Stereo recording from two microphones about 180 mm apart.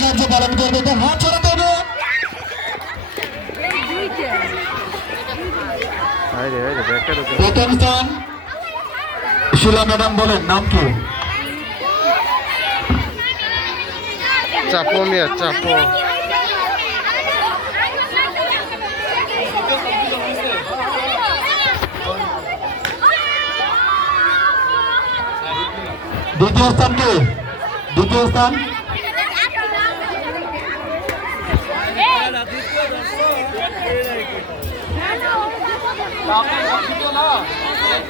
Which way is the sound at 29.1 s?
60° right (ahead or behind).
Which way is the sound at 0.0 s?
50° right (ahead or behind).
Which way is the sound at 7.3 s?
55° right (ahead or behind).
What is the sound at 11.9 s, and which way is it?
Children playing, 60° right (ahead or behind).